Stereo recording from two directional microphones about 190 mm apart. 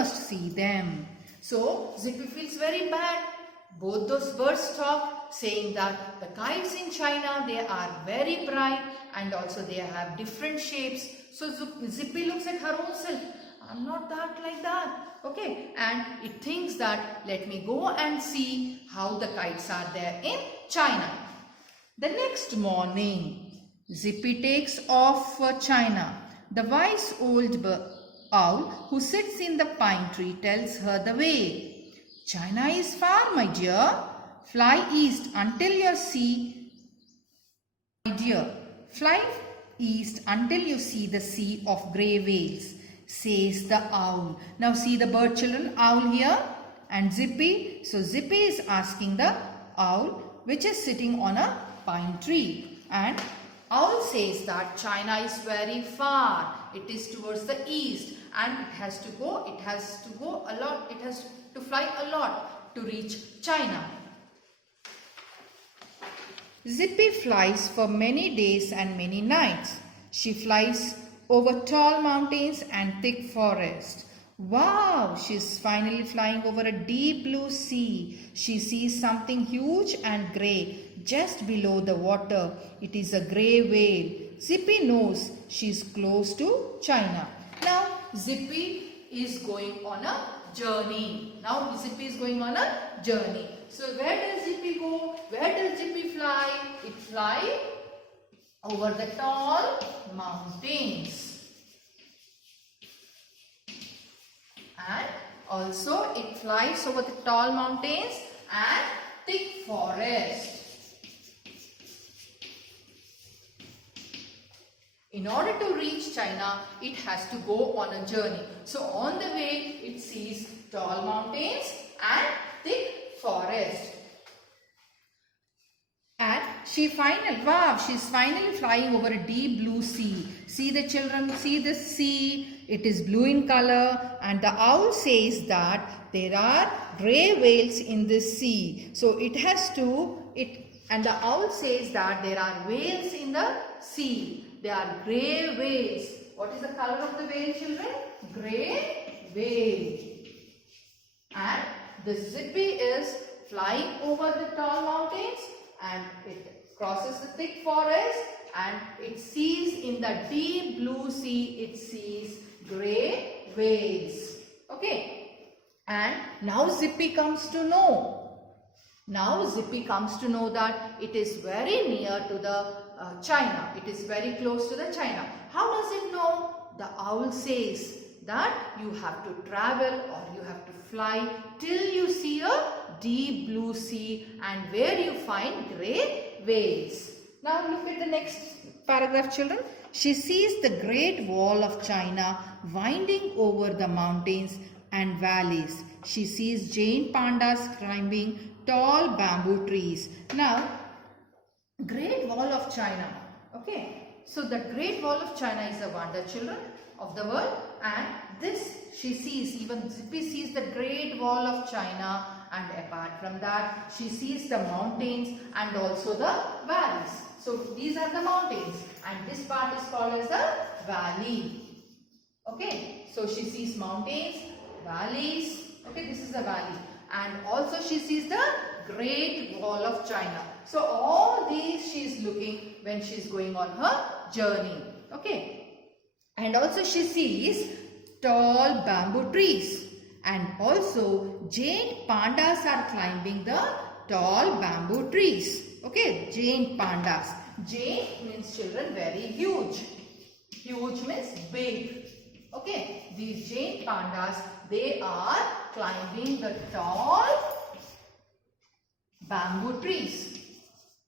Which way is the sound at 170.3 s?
Centre (ahead or behind).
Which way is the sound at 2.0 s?
20° right (ahead or behind).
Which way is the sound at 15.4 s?
Centre (ahead or behind).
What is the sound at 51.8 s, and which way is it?
A woman's voice, 60° right (ahead or behind).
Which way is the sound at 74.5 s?
55° right (ahead or behind).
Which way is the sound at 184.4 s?
Centre (ahead or behind).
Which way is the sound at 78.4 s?
50° right (ahead or behind).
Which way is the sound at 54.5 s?
20° right (ahead or behind).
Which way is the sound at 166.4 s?
35° right (ahead or behind).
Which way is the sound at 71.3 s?
50° right (ahead or behind).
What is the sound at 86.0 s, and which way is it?
A woman's voice, 50° right (ahead or behind).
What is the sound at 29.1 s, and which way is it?
A woman's voice, 55° right (ahead or behind).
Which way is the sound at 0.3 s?
50° right (ahead or behind).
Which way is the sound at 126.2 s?
45° right (ahead or behind).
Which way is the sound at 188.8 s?
50° right (ahead or behind).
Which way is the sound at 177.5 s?
Centre (ahead or behind).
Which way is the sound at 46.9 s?
60° right (ahead or behind).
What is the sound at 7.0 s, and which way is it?
A man's voice, centre (ahead or behind).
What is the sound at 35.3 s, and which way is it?
A woman's voice, 55° right (ahead or behind).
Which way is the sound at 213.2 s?
10° left (ahead or behind).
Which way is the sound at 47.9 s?
60° right (ahead or behind).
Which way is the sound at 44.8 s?
60° right (ahead or behind).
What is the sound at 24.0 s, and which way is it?
A woman's voice, 60° right (ahead or behind).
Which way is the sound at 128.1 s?
60° right (ahead or behind).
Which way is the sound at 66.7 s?
60° right (ahead or behind).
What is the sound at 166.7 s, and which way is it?
A woman's voice, 50° right (ahead or behind).